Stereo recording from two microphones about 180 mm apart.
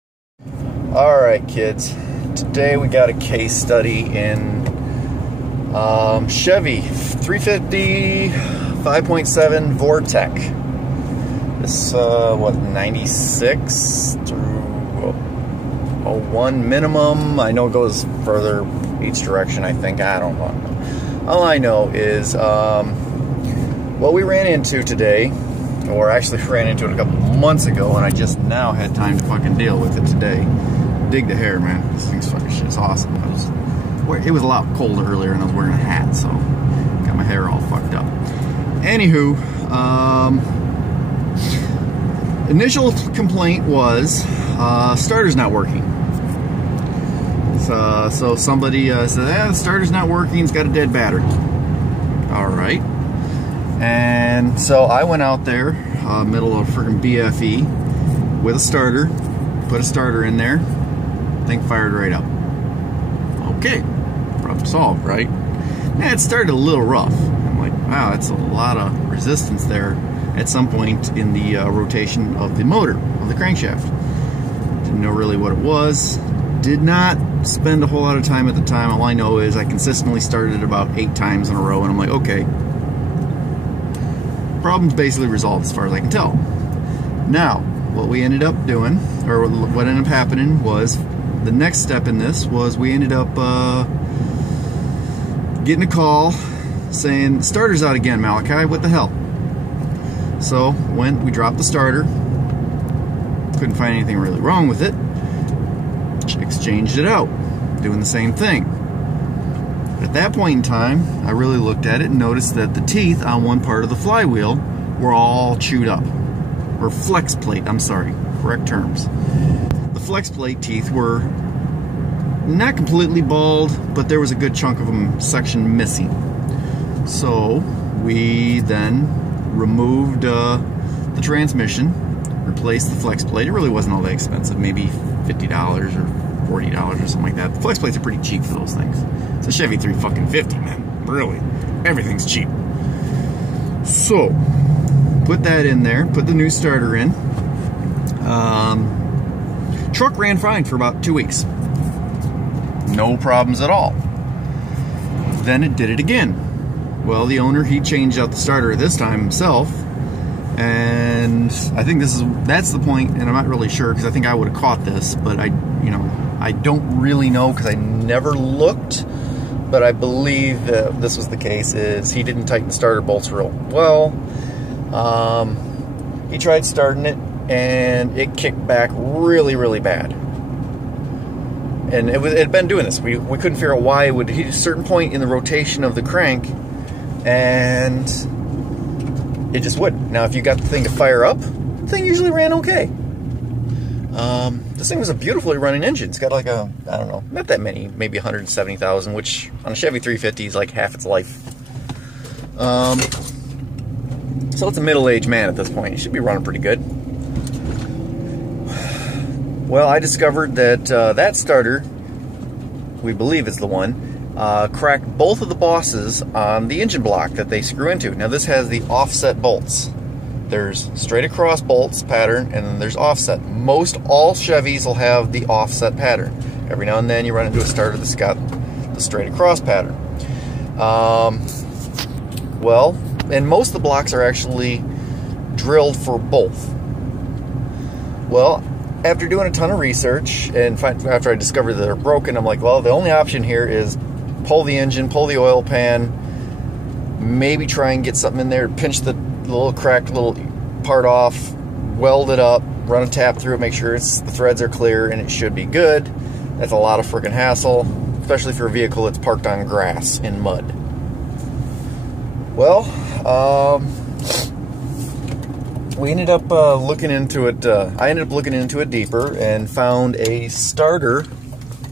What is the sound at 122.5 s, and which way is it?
Speech, 5° right (ahead or behind).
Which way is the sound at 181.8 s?
10° right (ahead or behind).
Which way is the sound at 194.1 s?
Centre (ahead or behind).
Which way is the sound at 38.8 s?
5° right (ahead or behind).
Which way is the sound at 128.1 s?
5° right (ahead or behind).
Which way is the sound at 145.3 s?
5° left (ahead or behind).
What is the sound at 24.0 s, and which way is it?
Speech, 20° right (ahead or behind).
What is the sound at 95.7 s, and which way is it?
Speech, 5° right (ahead or behind).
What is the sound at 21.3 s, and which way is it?
Speech, 10° right (ahead or behind).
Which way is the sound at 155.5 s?
Centre (ahead or behind).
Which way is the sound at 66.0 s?
Centre (ahead or behind).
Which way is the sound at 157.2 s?
Centre (ahead or behind).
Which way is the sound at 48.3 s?
5° right (ahead or behind).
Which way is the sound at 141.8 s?
5° right (ahead or behind).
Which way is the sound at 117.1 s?
5° right (ahead or behind).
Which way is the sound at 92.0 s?
5° right (ahead or behind).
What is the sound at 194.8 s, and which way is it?
Speech, 15° right (ahead or behind).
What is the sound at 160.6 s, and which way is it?
Speech, centre (ahead or behind).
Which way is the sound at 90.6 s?
5° right (ahead or behind).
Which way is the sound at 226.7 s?
5° right (ahead or behind).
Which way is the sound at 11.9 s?
20° right (ahead or behind).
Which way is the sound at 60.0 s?
Centre (ahead or behind).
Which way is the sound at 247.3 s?
5° right (ahead or behind).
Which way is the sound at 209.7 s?
10° right (ahead or behind).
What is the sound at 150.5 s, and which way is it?
Speech, centre (ahead or behind).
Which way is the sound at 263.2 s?
15° right (ahead or behind).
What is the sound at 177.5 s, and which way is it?
Speech, 10° right (ahead or behind).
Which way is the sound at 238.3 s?
5° right (ahead or behind).